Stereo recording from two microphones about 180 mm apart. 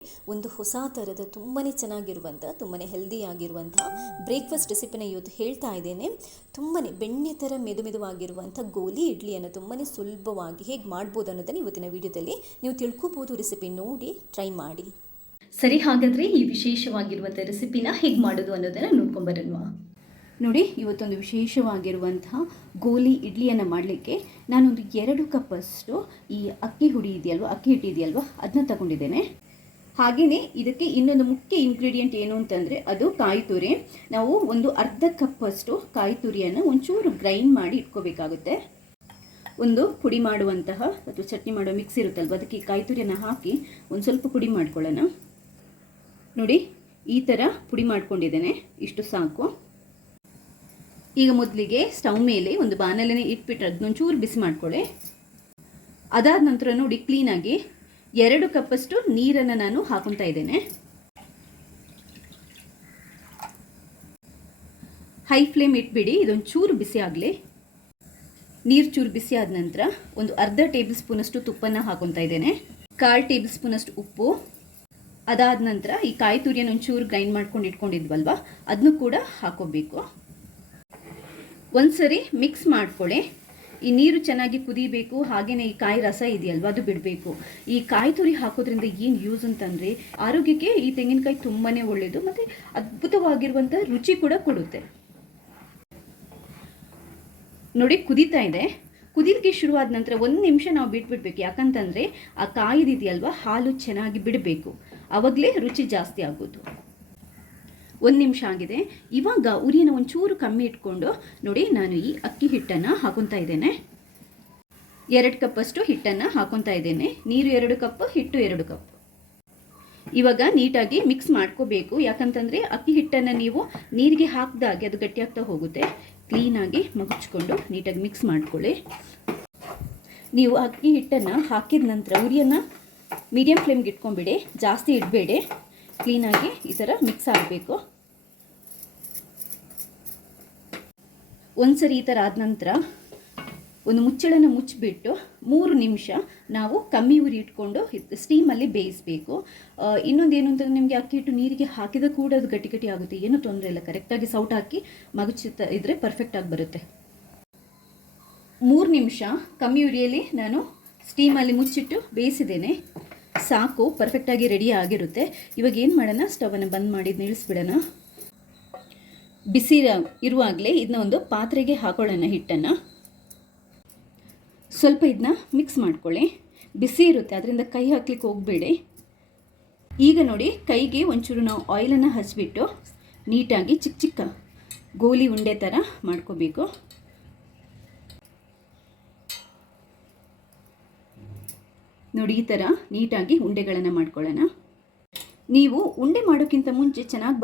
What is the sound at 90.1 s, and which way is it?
A woman's voice, 50° left (ahead or behind).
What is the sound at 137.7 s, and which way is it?
Speech, 35° left (ahead or behind).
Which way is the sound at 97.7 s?
45° left (ahead or behind).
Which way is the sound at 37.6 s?
40° left (ahead or behind).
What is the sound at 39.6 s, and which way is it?
Speech, 35° left (ahead or behind).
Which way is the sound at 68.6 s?
45° left (ahead or behind).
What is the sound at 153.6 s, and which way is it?
Speech, 50° left (ahead or behind).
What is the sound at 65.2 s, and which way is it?
A woman's voice, 45° left (ahead or behind).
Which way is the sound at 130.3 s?
35° left (ahead or behind).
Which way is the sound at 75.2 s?
45° left (ahead or behind).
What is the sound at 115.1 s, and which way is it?
Speech, 50° left (ahead or behind).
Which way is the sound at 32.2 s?
40° left (ahead or behind).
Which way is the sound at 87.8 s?
50° left (ahead or behind).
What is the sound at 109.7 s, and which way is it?
A woman's voice, 50° left (ahead or behind).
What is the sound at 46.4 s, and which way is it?
A woman's voice, 40° left (ahead or behind).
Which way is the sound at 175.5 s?
30° left (ahead or behind).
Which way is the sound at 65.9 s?
45° left (ahead or behind).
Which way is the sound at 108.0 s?
50° left (ahead or behind).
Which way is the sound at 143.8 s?
45° left (ahead or behind).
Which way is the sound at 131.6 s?
35° left (ahead or behind).